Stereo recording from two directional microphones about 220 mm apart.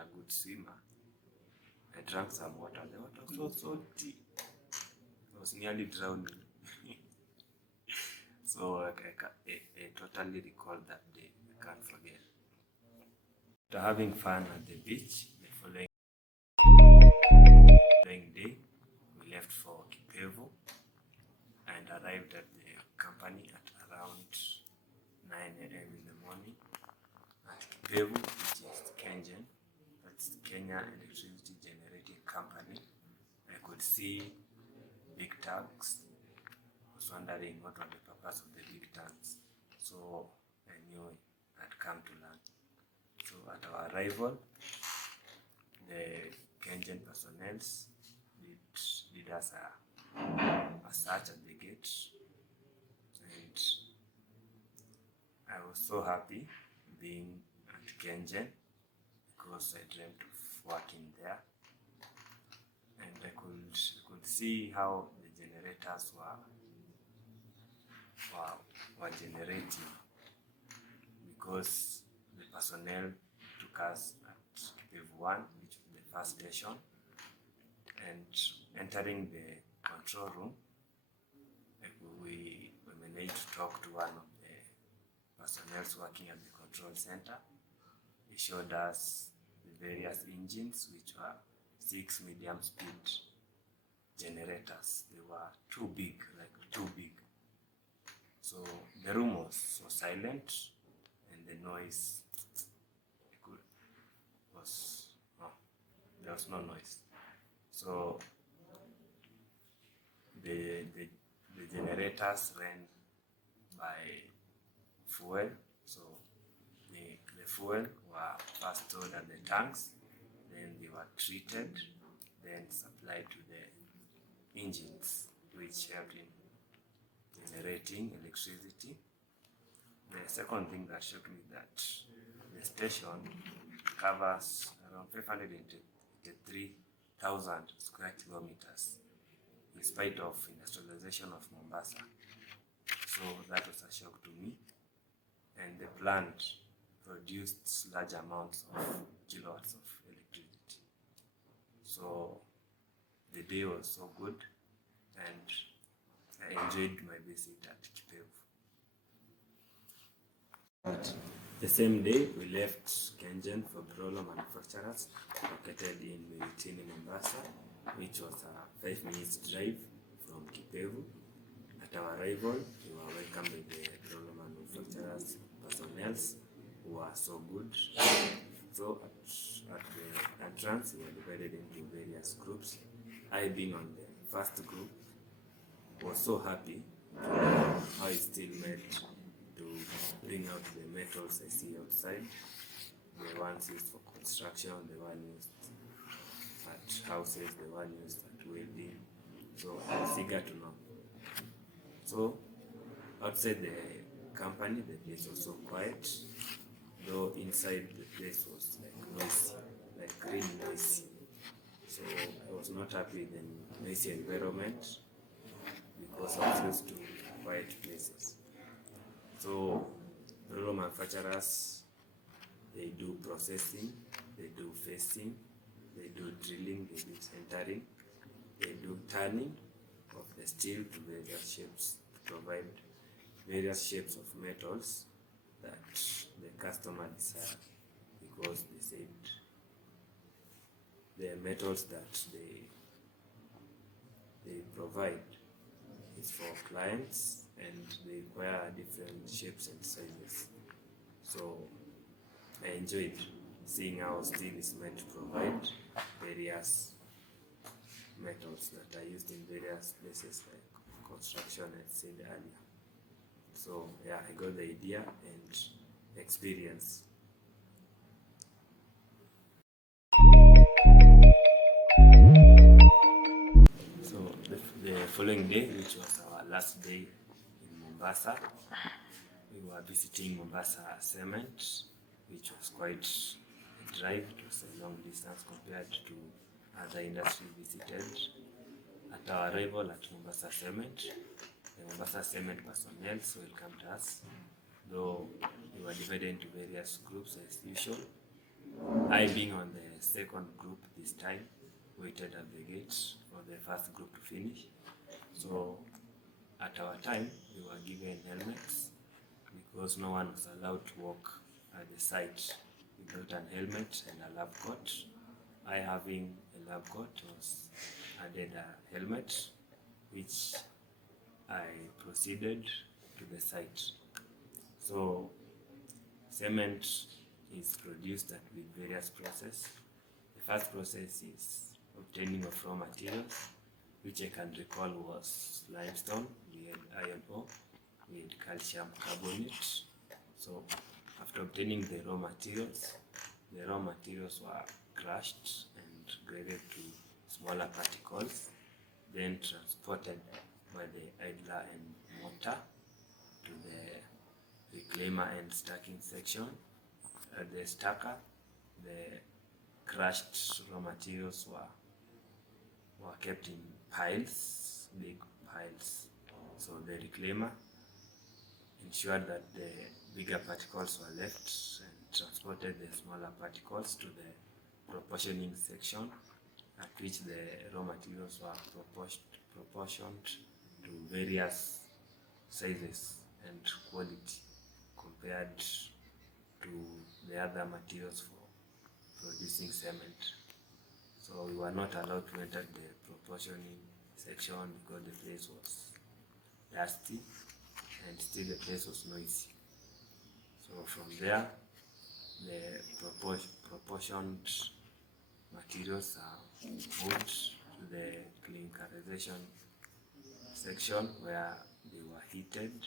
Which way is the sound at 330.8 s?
30° right (ahead or behind).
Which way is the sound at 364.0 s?
15° right (ahead or behind).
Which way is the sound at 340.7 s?
35° left (ahead or behind).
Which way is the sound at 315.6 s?
25° right (ahead or behind).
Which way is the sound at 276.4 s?
25° right (ahead or behind).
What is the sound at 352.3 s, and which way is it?
Speech, 25° right (ahead or behind).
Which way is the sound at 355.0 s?
25° right (ahead or behind).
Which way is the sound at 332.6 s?
25° right (ahead or behind).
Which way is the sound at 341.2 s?
25° right (ahead or behind).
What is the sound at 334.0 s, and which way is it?
Speech, 25° right (ahead or behind).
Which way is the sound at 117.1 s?
15° right (ahead or behind).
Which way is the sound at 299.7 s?
25° right (ahead or behind).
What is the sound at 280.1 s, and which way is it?
Speech, 25° right (ahead or behind).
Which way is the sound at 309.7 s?
25° right (ahead or behind).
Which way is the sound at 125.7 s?
15° right (ahead or behind).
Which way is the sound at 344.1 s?
30° right (ahead or behind).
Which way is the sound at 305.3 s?
25° right (ahead or behind).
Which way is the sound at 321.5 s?
25° right (ahead or behind).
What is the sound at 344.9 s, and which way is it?
Speech, 25° right (ahead or behind).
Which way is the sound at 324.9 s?
25° right (ahead or behind).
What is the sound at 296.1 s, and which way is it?
Speech, 25° right (ahead or behind).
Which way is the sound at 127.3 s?
15° right (ahead or behind).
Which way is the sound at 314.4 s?
25° right (ahead or behind).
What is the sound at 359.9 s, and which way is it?
Speech, 20° right (ahead or behind).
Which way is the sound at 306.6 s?
25° right (ahead or behind).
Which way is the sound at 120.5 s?
15° right (ahead or behind).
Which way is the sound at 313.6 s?
Centre (ahead or behind).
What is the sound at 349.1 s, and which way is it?
Speech, 25° right (ahead or behind).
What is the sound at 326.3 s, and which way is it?
Speech, 25° right (ahead or behind).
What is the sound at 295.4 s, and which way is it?
Speech, 35° left (ahead or behind).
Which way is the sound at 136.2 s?
15° right (ahead or behind).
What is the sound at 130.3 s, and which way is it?
Speech, 15° right (ahead or behind).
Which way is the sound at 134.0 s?
15° right (ahead or behind).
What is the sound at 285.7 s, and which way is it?
Speech, 25° right (ahead or behind).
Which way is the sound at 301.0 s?
25° right (ahead or behind).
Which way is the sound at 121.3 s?
15° right (ahead or behind).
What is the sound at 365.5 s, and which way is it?
Speech, 15° right (ahead or behind).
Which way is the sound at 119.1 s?
15° right (ahead or behind).